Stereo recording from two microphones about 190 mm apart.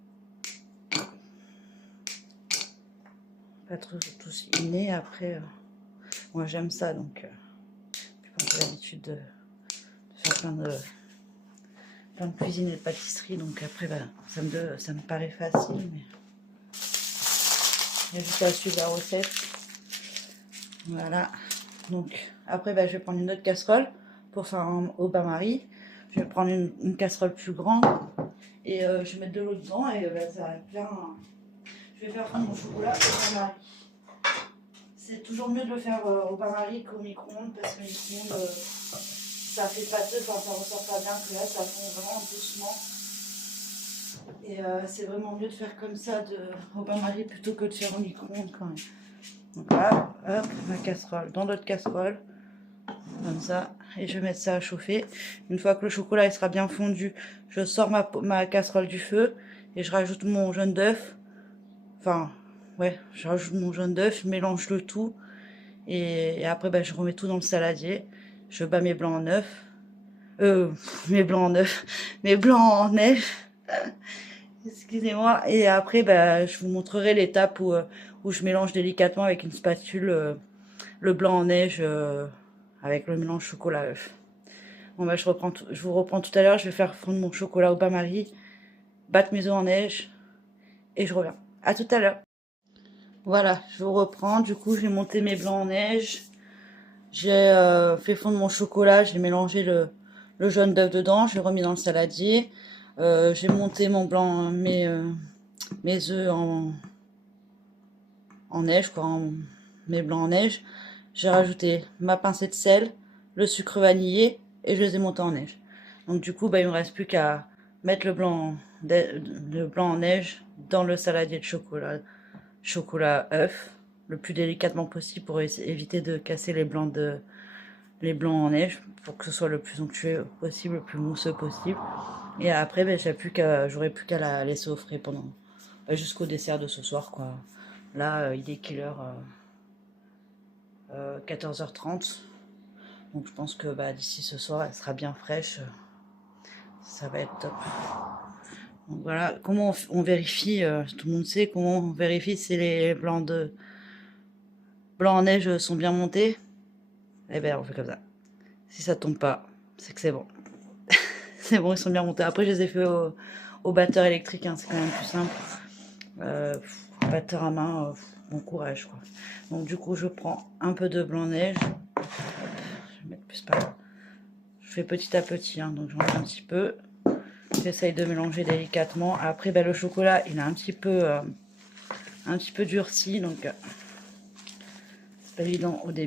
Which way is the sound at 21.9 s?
35° right (ahead or behind).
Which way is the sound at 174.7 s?
10° left (ahead or behind).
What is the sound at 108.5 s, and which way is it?
Speech, 25° right (ahead or behind).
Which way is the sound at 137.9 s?
15° right (ahead or behind).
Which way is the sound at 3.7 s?
20° left (ahead or behind).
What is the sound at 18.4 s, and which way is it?
Speech, 20° left (ahead or behind).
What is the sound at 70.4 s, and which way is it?
Speech, centre (ahead or behind).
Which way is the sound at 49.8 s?
10° left (ahead or behind).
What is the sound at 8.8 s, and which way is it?
Speech, 20° left (ahead or behind).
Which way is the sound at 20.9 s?
50° right (ahead or behind).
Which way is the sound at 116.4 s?
5° right (ahead or behind).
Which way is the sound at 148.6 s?
Centre (ahead or behind).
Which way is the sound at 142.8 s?
30° right (ahead or behind).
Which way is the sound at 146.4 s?
15° left (ahead or behind).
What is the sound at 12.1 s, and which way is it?
Speech, 20° left (ahead or behind).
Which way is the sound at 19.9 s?
35° right (ahead or behind).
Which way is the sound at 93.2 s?
20° right (ahead or behind).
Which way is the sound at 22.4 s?
15° right (ahead or behind).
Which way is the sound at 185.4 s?
5° left (ahead or behind).